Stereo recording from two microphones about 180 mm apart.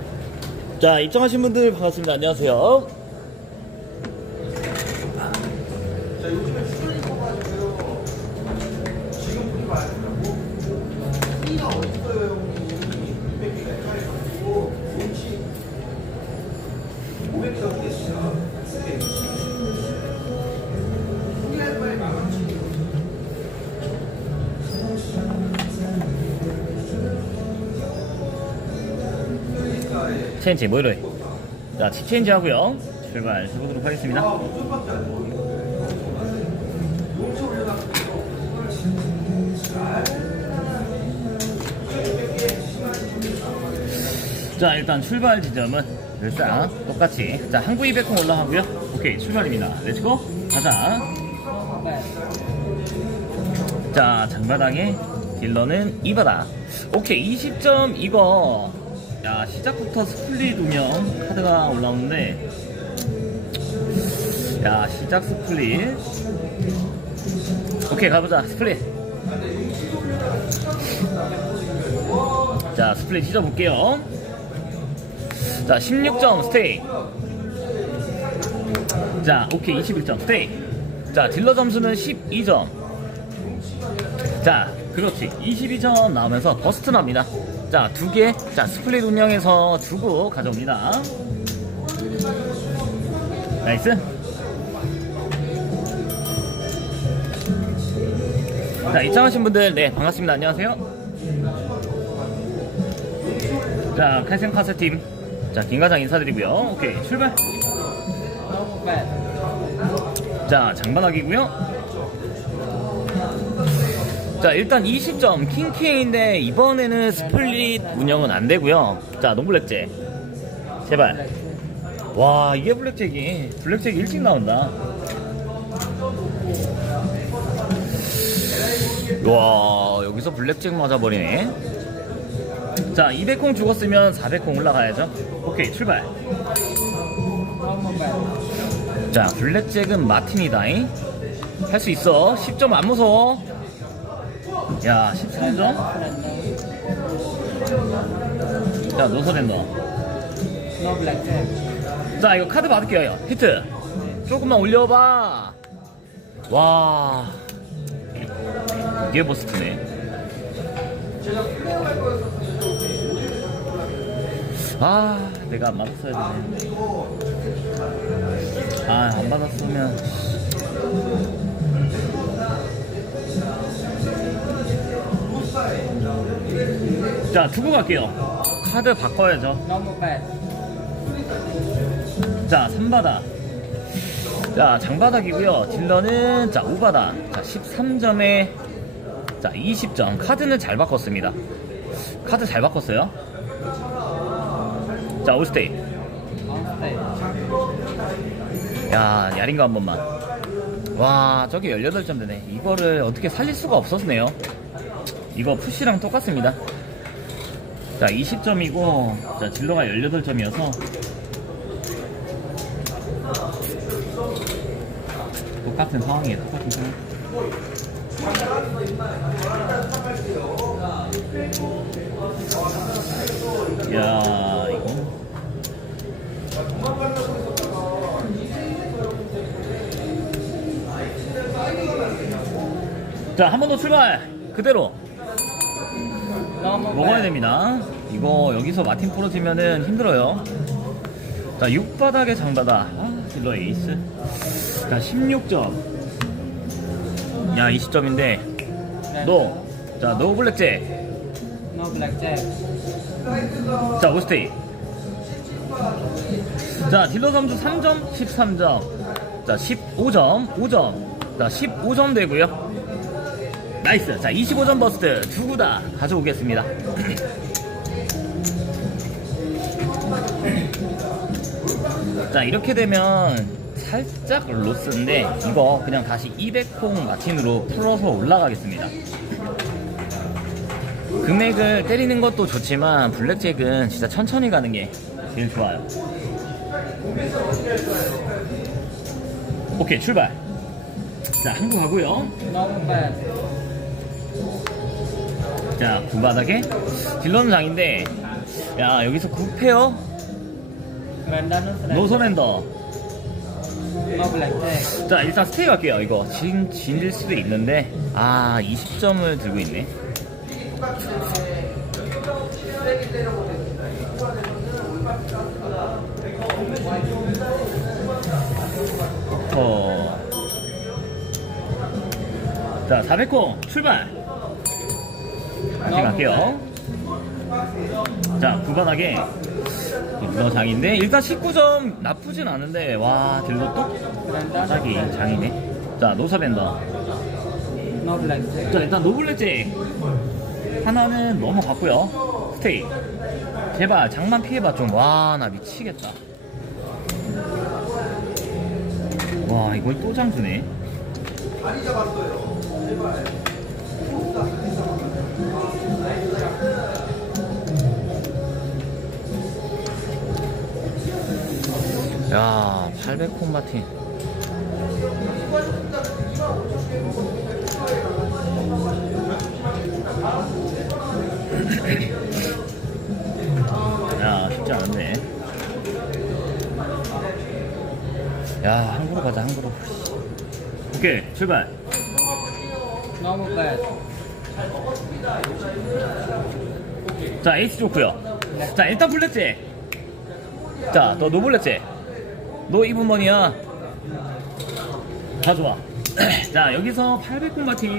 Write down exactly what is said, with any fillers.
자, 입장하신 분들 반갑습니다. 안녕하세요. 자, 요즘에 수준이 뽑아주세요. 지금 보지 말고 E가 어딨어요, 형님? 이백 개짜리 가지고 옳지. 오백 개 어디 있어? 포기할 바에 망하지. 체인지 뭐 이래. 자, 칩 체인지 하고요. 출발 해보도록 하겠습니다. 자, 일단 출발 지점은 늘상 똑같이 자 항구 이백 콩 올라가고요. 오케이, 출발입니다. 렛츠고 가자. 자, 장바닥에 딜러는 이 바닥. 오케이, 이십 점. 이거 야, 시작부터 스플릿 운영 카드가 올라오는데, 야, 시작 스플릿. 오케이, 가보자. 스플릿. 자, 스플릿 찢어볼게요. 자, 십육 점 스테이. 자, 오케이, 이십일 점 스테이. 자, 딜러 점수는 십이 점. 자, 그렇지. 이십이 점 나오면서 버스트 납니다. 자, 두 개. 자, 스플릿 운영해서 주고 가져옵니다. 나이스. 자, 입장하신 분들, 네, 반갑습니다. 안녕하세요. 자, 칼센 카세팀. 자, 김과장 인사드리고요. 오케이, 출발. 자, 장바닥이고요. 자, 일단 이십 점 킹케인인데 이번에는 스플릿 운영은 안 되고요. 자, 노블랙잭 제발. 와, 이게 블랙잭이 블랙잭이 일찍 나온다. 와, 여기서 블랙잭 맞아버리네. 자, 이백 콩 죽었으면 사백 콩 올라가야죠. 오케이, 출발. 자, 블랙잭은 마틴이다잉. 할 수 있어. 십 점 안 무서워. 야, 십삼 점. 자, 노서랜더. 자, 이거 카드 받을게요. 히트. 조금만 올려봐. 와, 이게 버스트네. 아, 내가 안 받았어야 되네. 아, 안 받았으면. 자, 두고 갈게요. 카드 바꿔야죠. 자, 삼 바닥. 자, 장바닥이고요. 딜러는 자, 오 바닥. 자, 십삼 점에 자, 이십 점. 카드는 잘 바꿨습니다. 카드 잘 바꿨어요. 자, 올스테이. 야, 야린거 한 번만. 와, 저게 열여덟 점 되네. 이거를 어떻게 살릴 수가 없었네요. 이거 푸시랑 똑같습니다. 자, 이십 점이고 자, 진로가 열여덟 점이어서 똑같은 상황이에요. 똑같은 상황. 야, 이거 자, 한 번 더 출발. 그대로 먹어야 됩니다. 이거 여기서 마틴 부러지면은 힘들어요. 자, 육 바닥에 장바다. 아, 딜러의 에이스. 자, 십육 점. 야, 이십 점인데 노. 자, 노 블랙잭. 노 블랙잭. 자, 오스테이. 자, 딜러 점수 삼 점, 십삼 점. 자, 십오 점, 오 점. 자, 십오 점 되고요. 나이스. 자, 이십오 점 버스트 두구 다 가져오겠습니다. 자, 이렇게 되면 살짝 로스인데 이거 그냥 다시 이백 콩 마틴으로 풀어서 올라가겠습니다. 금액을 때리는 것도 좋지만 블랙잭은 진짜 천천히 가는 게 제일 좋아요. 오케이, 출발. 자, 한국 가고요. 자, 구 바닥에 딜러는 장인데 야, 여기서 구 페어 노 서렌더. 자, 일단 스테이 갈게요. 이거 진, 진일 수도 있는데 아, 이십 점을 들고 있네. 어. 자, 사백 콩 출발. 다시 갈게요. 자, 구 바닥에 딜러 장인데 일단 십구 점 나쁘진 않은데 와, 딜러 또 바닥이 장이네. 자, 노사벤더. 자, 일단 노블랙잭 하나는 넘어갔고요. 스테이. 제발 장만 피해봐 좀. 와, 나 미치겠다. 와, 이걸 또 장수네. 많이 잡았어요. 제발. 야, 팔백 콩 마틴. 야, 쉽지 않네. 야, 한국으로 가자, 한국으로. 오케이, 출발. 너무 빨리. 자, 에이스 좋고요. 자, 일단 블랙잭. 자, 너 노블랙잭. 너 이분머니야. 다 좋아. 자, 여기서 팔백 콩 마틴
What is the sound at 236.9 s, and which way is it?
Speech, 60° right (ahead or behind).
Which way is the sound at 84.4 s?
60° right (ahead or behind).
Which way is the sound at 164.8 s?
60° right (ahead or behind).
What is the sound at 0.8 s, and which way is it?
A man's voice, 40° right (ahead or behind).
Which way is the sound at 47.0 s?
55° right (ahead or behind).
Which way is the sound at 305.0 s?
55° right (ahead or behind).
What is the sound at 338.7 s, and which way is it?
A man's voice, 60° right (ahead or behind).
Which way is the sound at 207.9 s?
60° right (ahead or behind).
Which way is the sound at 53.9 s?
65° right (ahead or behind).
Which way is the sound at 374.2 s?
55° right (ahead or behind).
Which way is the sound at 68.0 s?
60° right (ahead or behind).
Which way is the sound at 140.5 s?
60° right (ahead or behind).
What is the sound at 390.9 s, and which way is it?
A man's voice, 55° right (ahead or behind).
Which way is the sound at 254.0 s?
60° right (ahead or behind).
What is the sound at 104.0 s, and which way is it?
Speech, 60° right (ahead or behind).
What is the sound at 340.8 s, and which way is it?
A man's voice, 55° right (ahead or behind).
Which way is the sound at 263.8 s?
60° right (ahead or behind).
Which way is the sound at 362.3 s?
70° right (ahead or behind).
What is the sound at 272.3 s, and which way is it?
A man's voice, 55° right (ahead or behind).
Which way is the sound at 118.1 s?
55° right (ahead or behind).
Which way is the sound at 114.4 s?
60° right (ahead or behind).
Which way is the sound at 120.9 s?
50° right (ahead or behind).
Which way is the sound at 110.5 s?
65° right (ahead or behind).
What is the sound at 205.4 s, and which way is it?
Speech, 55° right (ahead or behind).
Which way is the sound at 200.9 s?
65° right (ahead or behind).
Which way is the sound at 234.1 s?
65° right (ahead or behind).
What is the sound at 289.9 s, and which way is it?
Speech, 50° right (ahead or behind).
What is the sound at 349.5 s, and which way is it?
A man's voice, 55° right (ahead or behind).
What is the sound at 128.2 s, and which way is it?
Hiss, 55° right (ahead or behind).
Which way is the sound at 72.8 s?
55° right (ahead or behind).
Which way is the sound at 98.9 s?
60° right (ahead or behind).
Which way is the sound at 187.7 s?
60° right (ahead or behind).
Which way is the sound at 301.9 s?
55° right (ahead or behind).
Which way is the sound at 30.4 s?
50° right (ahead or behind).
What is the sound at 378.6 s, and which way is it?
Speech, 50° right (ahead or behind).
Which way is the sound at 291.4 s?
60° right (ahead or behind).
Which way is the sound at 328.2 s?
60° right (ahead or behind).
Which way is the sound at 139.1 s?
60° right (ahead or behind).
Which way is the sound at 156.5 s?
45° right (ahead or behind).